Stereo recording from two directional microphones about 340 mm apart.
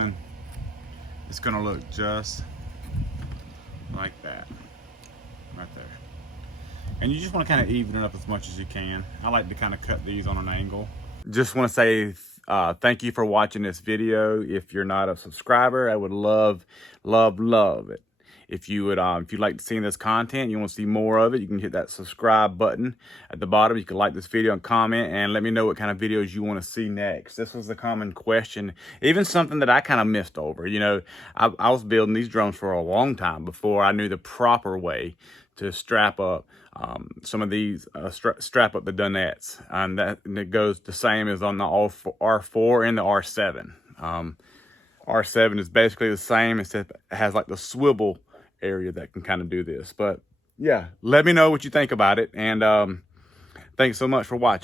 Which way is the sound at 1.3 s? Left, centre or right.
Centre.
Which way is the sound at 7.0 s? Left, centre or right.
Centre.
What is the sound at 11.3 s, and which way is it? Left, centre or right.
Speech, centre.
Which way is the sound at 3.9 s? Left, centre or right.
Centre.